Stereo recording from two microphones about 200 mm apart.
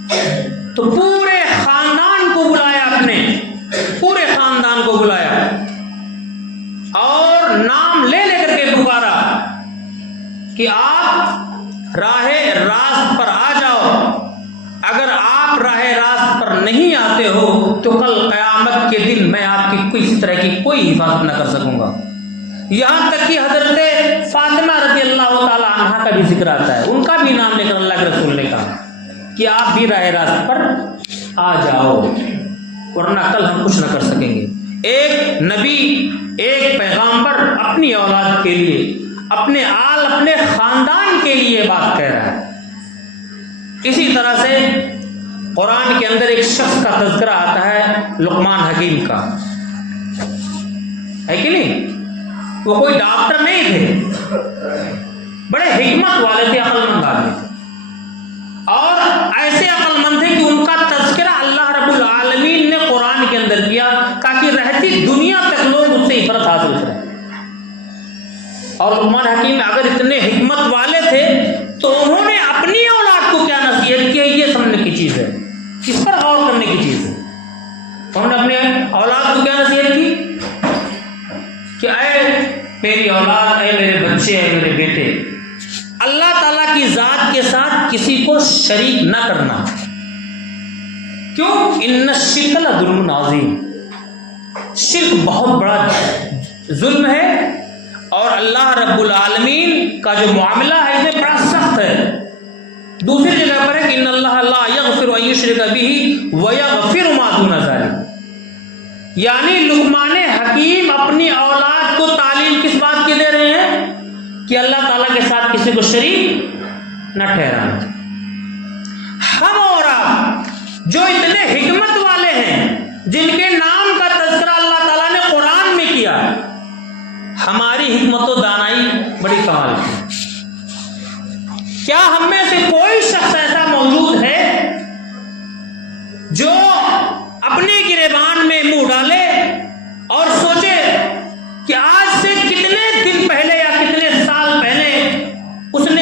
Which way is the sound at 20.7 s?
65° left (ahead or behind).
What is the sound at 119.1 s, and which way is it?
A man's voice, 55° left (ahead or behind).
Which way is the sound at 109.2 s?
50° left (ahead or behind).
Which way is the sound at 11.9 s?
60° left (ahead or behind).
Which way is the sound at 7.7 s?
55° left (ahead or behind).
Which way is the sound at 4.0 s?
55° left (ahead or behind).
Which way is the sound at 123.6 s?
50° left (ahead or behind).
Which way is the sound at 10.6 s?
45° left (ahead or behind).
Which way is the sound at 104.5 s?
55° left (ahead or behind).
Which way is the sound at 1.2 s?
55° left (ahead or behind).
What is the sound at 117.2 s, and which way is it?
A man's voice, 45° left (ahead or behind).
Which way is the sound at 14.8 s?
60° left (ahead or behind).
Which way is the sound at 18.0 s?
60° left (ahead or behind).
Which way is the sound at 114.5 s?
55° left (ahead or behind).